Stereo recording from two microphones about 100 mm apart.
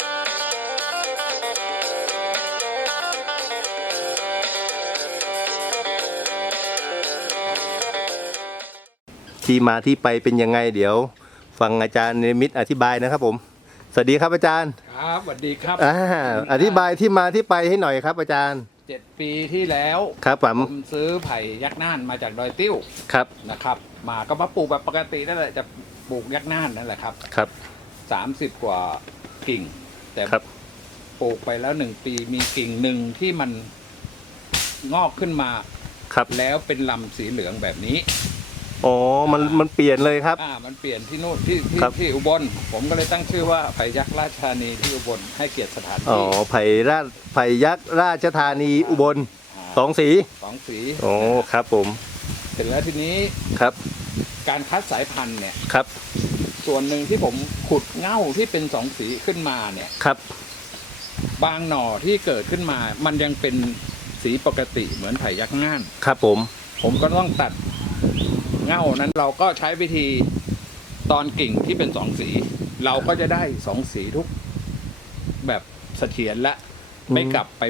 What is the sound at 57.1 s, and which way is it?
Speech, 55° left (ahead or behind).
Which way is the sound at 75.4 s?
50° left (ahead or behind).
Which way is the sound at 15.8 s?
5° right (ahead or behind).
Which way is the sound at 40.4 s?
55° left (ahead or behind).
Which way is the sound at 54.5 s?
55° left (ahead or behind).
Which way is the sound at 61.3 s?
65° left (ahead or behind).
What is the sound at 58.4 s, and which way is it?
Speech, 55° left (ahead or behind).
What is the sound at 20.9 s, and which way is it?
Speech, 40° left (ahead or behind).